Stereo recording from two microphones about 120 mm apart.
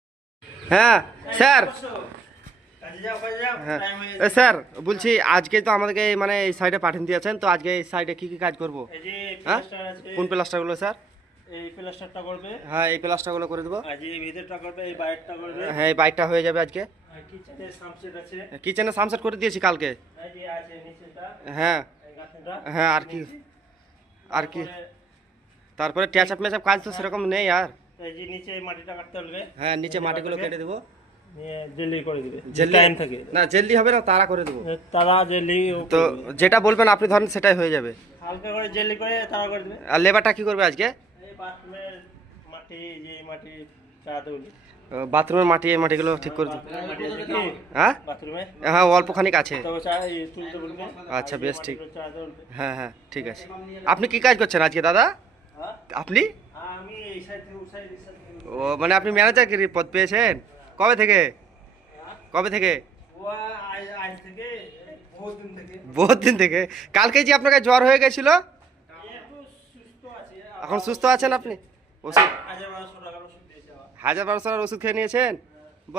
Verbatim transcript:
হ্যাঁ স্যার, হ্যাঁ স্যার বলছি আজকে তো আমাদেরকে মানে এই সাইডে পাঠিয়ে দিয়েছেন, তো আজকে এই সাইডে কি কি কাজ করব? হ্যাঁ কোন প্লাস্টারগুলো স্যার? এই প্লাস্টারটা করবে। হ্যাঁ এই প্লাস্টারগুলো করে দেব। আজ এই ভিতরটা করবে, এই বাইরটা করবে। হ্যাঁ এই বাইরটা হয়ে যাবে আজকে। কিচেনে সামসেট আছে, কিচেনে সামসেট করে দিয়েছি কালকে। এই যে আছে নিচেটা। হ্যাঁ এই গাঁথনিটা। হ্যাঁ আর কি আর কি তারপরে ট্যাচ আপ মেচআপ কাজ তো সেরকম নেই আর। এই যে নিচে মাটিটা কাটতে হবে। হ্যাঁ নিচে মাটিগুলো কেটে দেব, নিয়ে জেলি করে দিবে। জেলি টাইম থাকে না, জেলি হবে না, তারা করে দেব। তারা জেলি তো যেটা বলবেন আপনি ধরেন সেটাই হয়ে যাবে। হালকা করে জেলি করে তারা করে দিবে। আর লেবারটা কি করবে আজকে? এই বাথরুমের মাটি, যে মাটি চাদুল বাথরুমের মাটি, এই মাটিগুলো ঠিক করে দিবে। হ্যাঁ বাথরুমে হ্যাঁ অল্প খানিক আছে। আচ্ছা বেশ ঠিক। হ্যাঁ হ্যাঁ ঠিক আছে। আপনি কি কাজ করছেন আজকে দাদা? আপনি? আমি এই সাইড থেকে ওই সাইড। ও মানে আপনি ম্যানেজার কি পদ পেয়েছেন? কবে থেকে? কবে থেকে? আজ থেকে বহুত দিন থেকে। বহুত দিন থেকে? কালকে যে আপনাকে জ্বর হয়ে গেছিল, এখন সুস্থ আছেন আপনি? ওষুধ হাজার বারোশো টাকার ওষুধ খেয়ে নিয়েছেন?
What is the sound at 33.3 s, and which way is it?
Speech, 65° right (ahead or behind).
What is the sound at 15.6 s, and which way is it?
A man's voice, 15° right (ahead or behind).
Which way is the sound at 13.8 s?
55° left (ahead or behind).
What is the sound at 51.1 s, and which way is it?
A man's voice, centre (ahead or behind).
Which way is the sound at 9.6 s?
40° left (ahead or behind).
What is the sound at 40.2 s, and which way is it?
Speech, 5° left (ahead or behind).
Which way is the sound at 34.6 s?
60° left (ahead or behind).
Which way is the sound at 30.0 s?
60° right (ahead or behind).